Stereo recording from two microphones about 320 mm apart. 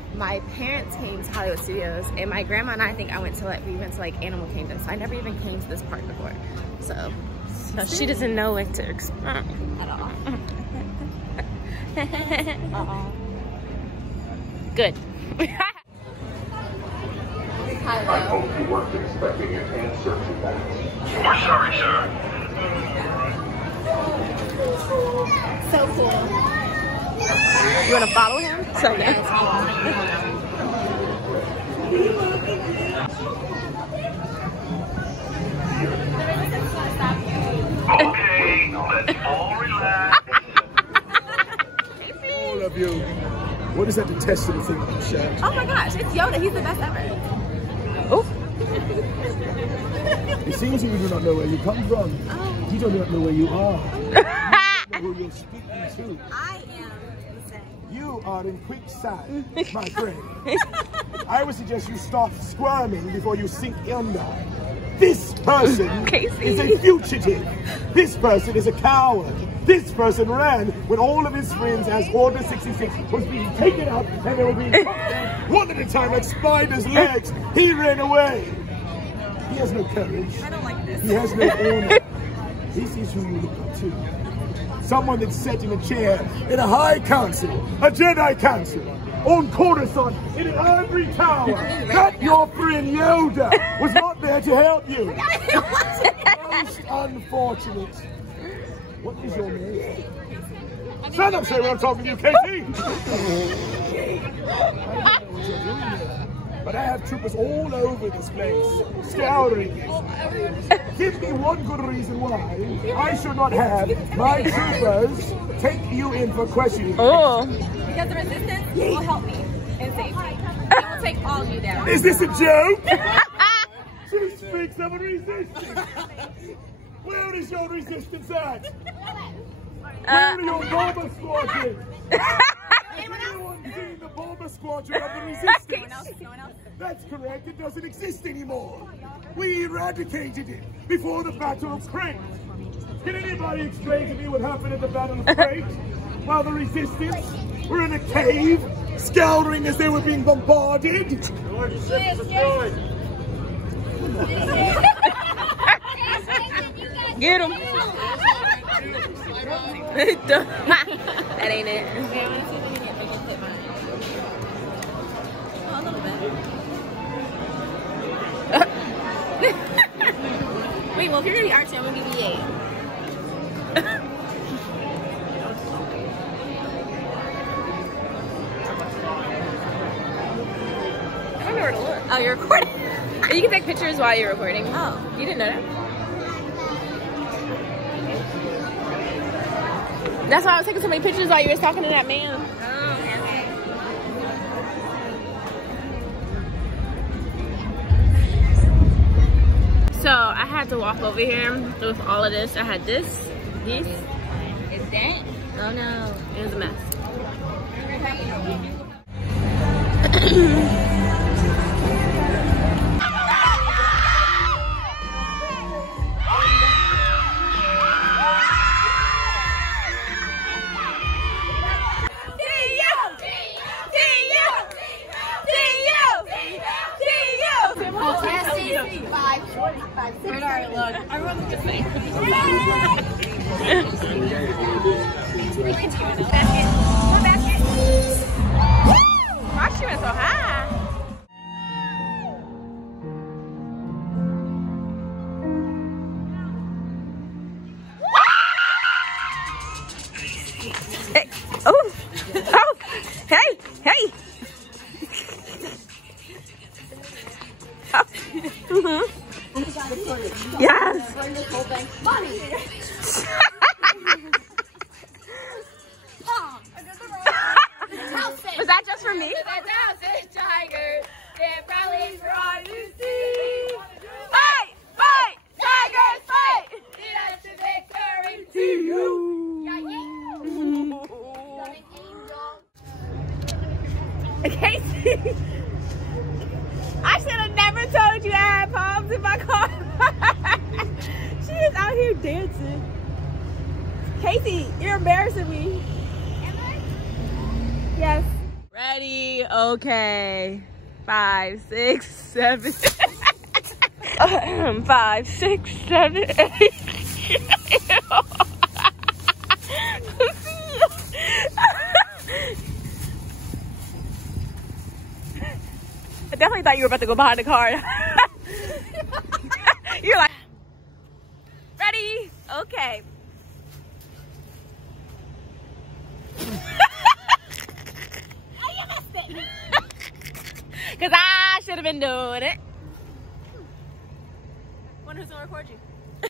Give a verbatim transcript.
My parents came to Hollywood Studios, and my grandma and I think I went to like, we went to like Animal Kingdom, so I never even came to this park before. So, so she doesn't know what to expect at all. uh-uh. Good. I hope you weren't expecting an answer to that. We're sorry, sir. So cool. You want to follow him? So yes. Okay, let's all relax. All of you. What is that detestable thing about Shaq? Oh my gosh, it's Yoda. He's the best ever. Oh. It seems you do not know where you come from. Oh. You do not know where you are. You don't know who you're speaking to. I am the same. You are in quicksand, my friend. I would suggest you start squirming before you sink under. This person Casey. is a fugitive. This person is a coward. This person ran when all of his friends, as Order sixty-six was being taken up and they were being one at a time like spiders' legs. He ran away. He has no courage. I don't like this. He has no honor. This is who you look up to. Someone that's sat in a chair in a high council, a Jedi council, on Coruscant in an ivory tower. That your friend Yoda was not there to help you. Most unfortunate. What is your name? Stand up, say when I'm talking to you, Casey! I don't know what you're doing here, but I have troopers all over this place, scouring it. Give me one good reason why I should not have my troopers take you in for questioning. Oh. Because the resistance will help me in safety. It will take all of you down. Is this a joke? She speaks of a resistance. Where is your resistance at? Where are your bomber squadron? Anyone seen the bomber squadron of the resistance? No one else? No one else? That's correct, it doesn't exist anymore. We eradicated it before the Battle of Crate. Can anybody explain to me what happened at the Battle of Crate? While the resistance were in a cave, scouring as they were being bombarded? George, ship was destroyed. Get him. That ain't it. Wait, well, if you're gonna be Archie, I'm gonna give you eight. I don't know where to look. Oh, you're recording? You can take pictures while you're recording. Oh. You didn't know that? That's why I was taking so many pictures while you were talking to that man. Oh, okay. So I had to walk over here with all of this. I had this, this. Is that? Oh no. It was a mess. Everyone's just saying. Why she went so high? Hey. Oh. Oh. Hey. Hey. Oh. Mm-hmm. Yes. Was that just for me? Tiger, they're probably brought to see. Fight, fight, tigers, fight! That's the victory to you. Casey, I should have never told you I had palms in my car. She is out here dancing. Casey, you're embarrassing me. Am I? Yes. Ready? Okay. Five, six, seven. Five, six, seven, eight. I definitely thought you were about to go behind the car. You're like, ready? Okay. Oh, you missed it. Because I should have been doing it. Wonder who's going to record you.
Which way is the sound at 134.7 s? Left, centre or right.
Centre.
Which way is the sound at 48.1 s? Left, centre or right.
Centre.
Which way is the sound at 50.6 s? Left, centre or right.
Centre.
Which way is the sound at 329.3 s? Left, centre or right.
Centre.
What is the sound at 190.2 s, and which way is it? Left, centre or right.
Speech, centre.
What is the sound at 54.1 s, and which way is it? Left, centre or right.
Laughter, centre.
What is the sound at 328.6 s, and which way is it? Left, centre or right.
Vehicle, centre.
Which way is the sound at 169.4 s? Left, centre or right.
Right.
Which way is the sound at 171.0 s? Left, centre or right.
Right.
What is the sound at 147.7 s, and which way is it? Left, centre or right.
A man's voice, centre.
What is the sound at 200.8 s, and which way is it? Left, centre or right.
A woman's voice, centre.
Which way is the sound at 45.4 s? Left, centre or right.
Centre.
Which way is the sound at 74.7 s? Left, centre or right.
Centre.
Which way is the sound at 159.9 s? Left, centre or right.
Centre.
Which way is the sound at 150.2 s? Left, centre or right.
Right.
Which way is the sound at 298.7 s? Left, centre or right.
Centre.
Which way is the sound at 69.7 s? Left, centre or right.
Centre.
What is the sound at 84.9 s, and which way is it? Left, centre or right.
Speech, centre.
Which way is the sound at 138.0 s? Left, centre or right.
Centre.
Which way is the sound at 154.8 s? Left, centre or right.
Left.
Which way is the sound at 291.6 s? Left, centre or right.
Centre.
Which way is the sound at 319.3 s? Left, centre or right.
Centre.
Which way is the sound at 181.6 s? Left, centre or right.
Centre.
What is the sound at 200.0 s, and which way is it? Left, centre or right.
Music, centre.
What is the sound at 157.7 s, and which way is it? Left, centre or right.
Hubbub, left.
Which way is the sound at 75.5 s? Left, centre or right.
Left.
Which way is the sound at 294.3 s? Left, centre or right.
Centre.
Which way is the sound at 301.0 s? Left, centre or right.
Centre.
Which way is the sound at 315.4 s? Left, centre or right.
Centre.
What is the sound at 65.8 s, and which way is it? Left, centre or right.
Speech, centre.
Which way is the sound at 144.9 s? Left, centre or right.
Centre.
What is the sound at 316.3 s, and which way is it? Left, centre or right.
Speech, centre.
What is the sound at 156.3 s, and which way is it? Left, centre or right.
Chatter, left.